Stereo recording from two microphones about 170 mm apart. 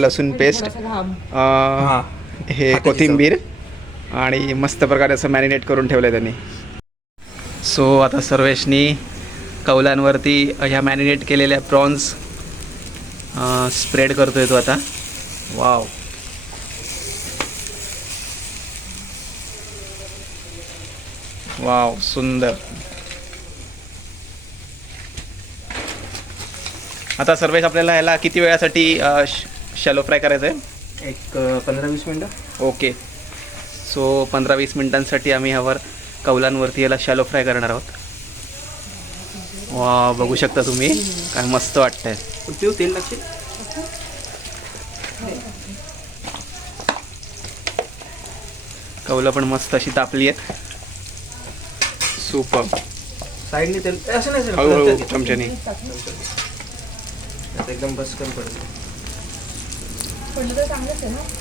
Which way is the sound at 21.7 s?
10° right (ahead or behind).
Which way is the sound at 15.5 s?
25° right (ahead or behind).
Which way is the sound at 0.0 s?
Centre (ahead or behind).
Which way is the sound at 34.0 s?
15° right (ahead or behind).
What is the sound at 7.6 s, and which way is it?
Speech, centre (ahead or behind).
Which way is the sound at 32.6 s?
10° right (ahead or behind).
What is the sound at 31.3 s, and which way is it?
Speech, 15° left (ahead or behind).